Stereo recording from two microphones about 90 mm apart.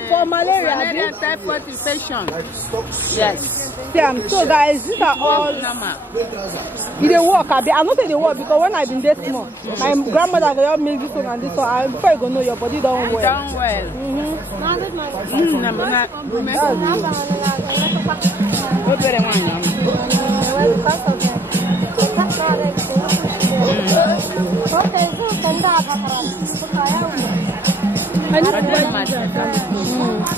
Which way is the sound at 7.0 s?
20° right (ahead or behind).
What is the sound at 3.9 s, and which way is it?
Speech, 20° right (ahead or behind).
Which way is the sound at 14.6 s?
30° right (ahead or behind).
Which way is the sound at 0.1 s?
25° left (ahead or behind).